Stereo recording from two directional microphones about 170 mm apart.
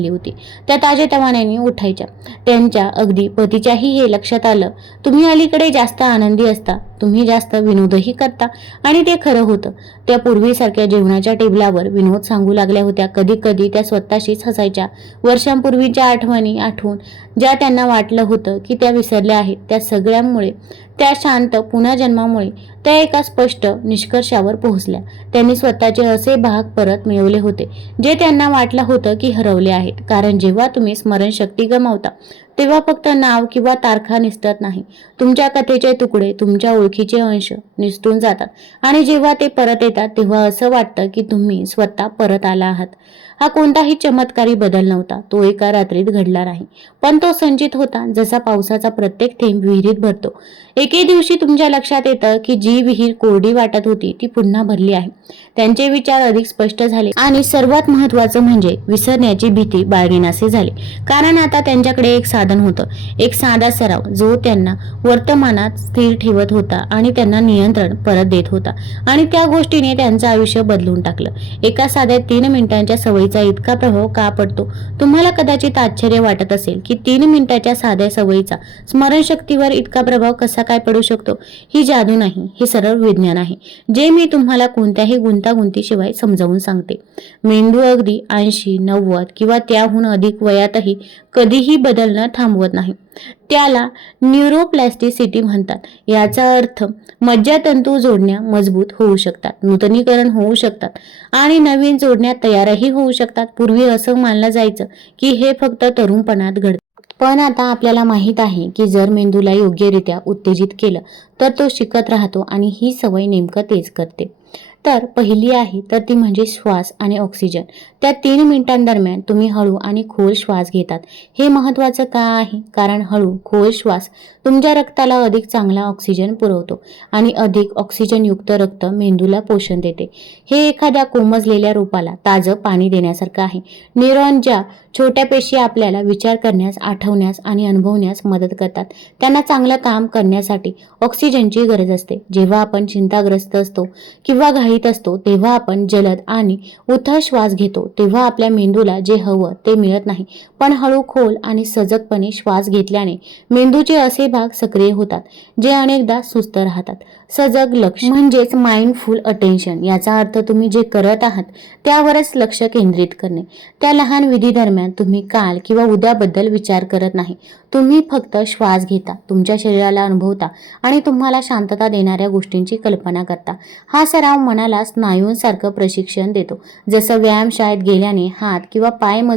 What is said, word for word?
होती त्या ताजेतवान्याने उठायच्या. त्यांच्या अगदी पतीच्याही हे लक्षात आलं. तुम्ही अलीकडे जास्त आनंदी असता, तुम्ही जास्त विनोदही करता. आणि ते खरं होतं. त्या पूर्वीसारख्या जेवणाच्या टेबलावर विनोद सांगू लागल्या होत्या. कधी कधी त्या स्वतःशीच हसायच्या. वर्षांपूर्वीच्या आठवणी आठवून ज्या त्यांना वाटलं होतं की त्या विसरल्या आहेत, त्या सगळ्यांमुळे, त्या शांत पुन्हा जन्मामुळे त्या एका स्पष्ट निष्कर्षावर पोहोचल्या. त्यांनी स्वतःचे असे भाग परत मिळवले होते जे त्यांना वाटलं होतं की हरवले आहेत. कारण जेव्हा तुम्ही स्मरणशक्ती गमावता तेव्हा फक्त नाव किंवा तारखा निसटत नाही, तुमच्या कथेचे तुकडे, तुमच्या ओळखीचे अंश निसटून जातात. आणि जेव्हा ते परत येतात तेव्हा असं वाटतं की तुम्ही स्वतः परत आला आहात. हा कोणताही चमत्कारी बदल नव्हता. तो एका रात्रीत घडला नाही, पण तो संचित होता. जसा पावसाचा प्रत्येक थेंब विहिरीत भरतो. एके दिवशी तुमच्या लक्षात येतं की जी विहीर कोरडी वाटत होती ती पुन्हा भरली आहे. त्यांचे विचार अधिक स्पष्ट झाले आणि सर्वात महत्त्वाचं म्हणजे विसरण्याची भीती बाळगेनासे झाली. कारण आता त्यांच्याकडे एक साधन होतं, एक साधा सराव जो त्यांना वर्तमानात स्थिर ठेवत होता आणि त्यांना नियंत्रण परत देत होता. आणि त्या गोष्टीने त्यांचं आयुष्य बदलून टाकलं. एका साध्या तीन मिनिटांच्या सवयीचा इतका प्रभाव का पडतो? तुम्हाला कदाचित आश्चर्य वाटत असेल की तीन मिनिटाच्या साध्या सवयीचा स्मरणशक्तीवर इतका प्रभाव कसा काय पडू शकतो. ही जादू नाही, हे सरळ विज्ञान आहे जे मी तुम्हाला कोणत्याही गुंतागुंतीशिवाय समजावून सांगते. मेंदू अगदी ऐंशी, नव्वद किंवा त्याहून अधिक वयातही कधीही बदलणं थांबवत नाही. त्याला न्यूरोप्लॅस्टिसिटी म्हणतात. याचा अर्थ मज्जातंतू जोडण्या मजबूत होऊ शकतात, नूतनीकरण होऊ शकतात आणि नवीन जोडण्या तयारही होऊ शकतात. पूर्वी असं मानलं जायचं की हे फक्त तरुणपणात घडतं, पण आता आपल्याला माहित आहे की जर मेंदूला योग्यरित्या उत्तेजित केलं तर तो शिकत राहतो आणि ही सवय नेमकं तेच करते. तर पहिली आहे तर ती म्हणजे श्वास आणि ऑक्सिजन. त्या तीन मिनिटांदरम्यान तुम्ही हळू आणि खोल श्वास घेतात. हे महत्त्वाचं का आहे? कारण हळू खोल श्वास तुमच्या रक्ताला अधिक चांगला ऑक्सिजन पुरवतो आणि अधिक ऑक्सिजनयुक्त रक्त मेंदूला पोषण देते. हे एखाद्या कोमजलेल्या रोपाला ताजं पाणी देण्यासारखं आहे. न्यूरॉनच्या छोट्या पेशी आपल्याला विचार करण्यास, आठवण्यास आणि अनुभवण्यास मदत करतात. त्यांना चांगलं काम करण्यासाठी ऑक्सिजनची गरज असते. जेव्हा आपण चिंताग्रस्त असतो किंवा घाईत असतो तेव्हा आपण जलद आणि उथळ श्वास घेतो. तेव्हा आपल्या मेंदूला जे हवं ते मिळत नाही. पण हळू, खोल आणि सजगपणे श्वास घेतल्याने मेंदूचे असे भाग सक्रिय होतात जे अनेकदा सुस्त राहतात. सजग लक्ष म्हणजेच माइंडफुल अटेन्शन. याचा अर्थ तुम्ही जे करत आहात त्यावरच लक्ष केंद्रित करणे. त्या लहान विधी दरम्यान तुम्ही काल किंवा उद्याबद्दल विचार करत नाही. तुम्ही फक्त श्वास घेता, तुमच्या शरीराला अनुभवता आणि तुम्हाला शांतता देणाऱ्या गोष्टींची कल्पना करता. हा सराव मनाला स्नायूंसारखं प्रशिक्षण देतो. जसं व्यायामशाळेत गेल्याने हात किंवा पाय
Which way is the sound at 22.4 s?
35° right (ahead or behind).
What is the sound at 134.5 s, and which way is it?
A woman's voice, 30° right (ahead or behind).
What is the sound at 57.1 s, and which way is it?
A woman's voice, 25° right (ahead or behind).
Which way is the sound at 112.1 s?
35° right (ahead or behind).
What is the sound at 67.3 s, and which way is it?
A woman's voice, 35° right (ahead or behind).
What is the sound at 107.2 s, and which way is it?
A woman's voice, 25° right (ahead or behind).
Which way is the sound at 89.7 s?
35° right (ahead or behind).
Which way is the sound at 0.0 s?
30° right (ahead or behind).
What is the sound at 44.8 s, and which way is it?
A woman's voice, 35° right (ahead or behind).